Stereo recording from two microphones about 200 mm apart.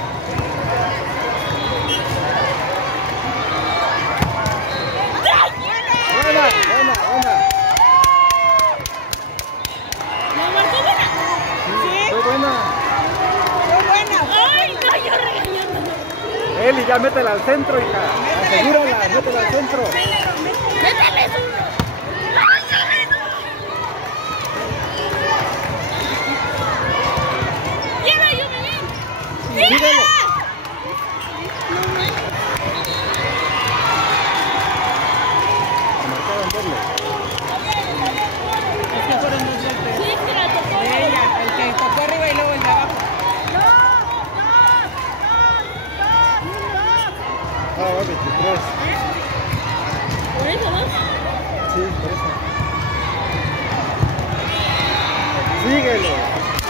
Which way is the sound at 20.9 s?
60° right (ahead or behind).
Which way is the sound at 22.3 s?
55° right (ahead or behind).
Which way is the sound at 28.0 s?
35° right (ahead or behind).